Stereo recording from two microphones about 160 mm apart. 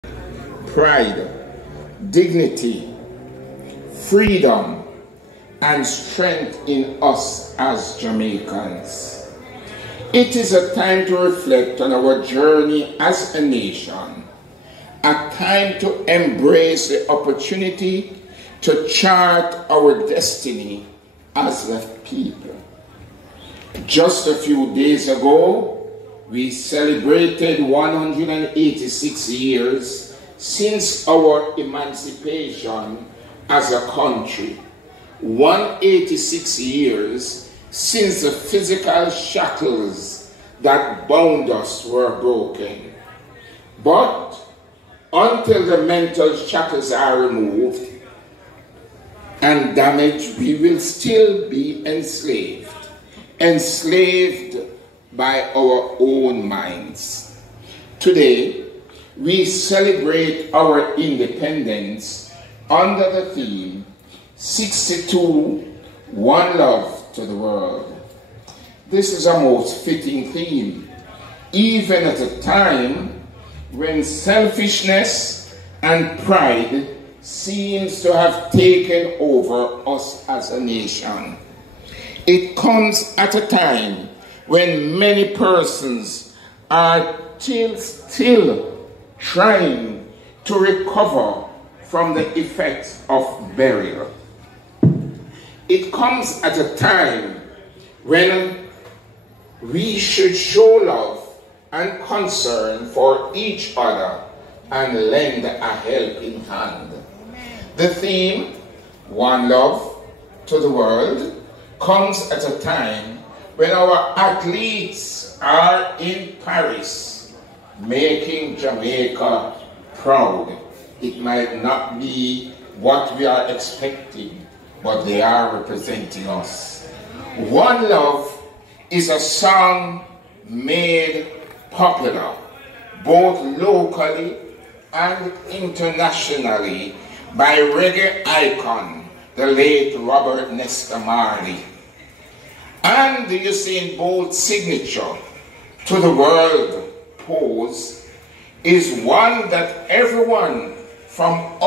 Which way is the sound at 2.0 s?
75° left (ahead or behind).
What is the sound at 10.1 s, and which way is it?
A woman's voice, centre (ahead or behind).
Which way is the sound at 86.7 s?
30° right (ahead or behind).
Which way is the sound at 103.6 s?
Centre (ahead or behind).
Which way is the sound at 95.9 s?
20° left (ahead or behind).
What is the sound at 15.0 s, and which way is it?
A man's voice, 65° right (ahead or behind).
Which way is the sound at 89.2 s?
20° left (ahead or behind).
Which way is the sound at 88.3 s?
Centre (ahead or behind).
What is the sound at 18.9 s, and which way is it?
Speech, 80° right.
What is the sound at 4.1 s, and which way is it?
Speech, 55° left (ahead or behind).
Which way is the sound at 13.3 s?
40° right (ahead or behind).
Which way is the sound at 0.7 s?
90° left.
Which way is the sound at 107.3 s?
20° left (ahead or behind).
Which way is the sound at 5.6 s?
40° left (ahead or behind).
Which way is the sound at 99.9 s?
Centre (ahead or behind).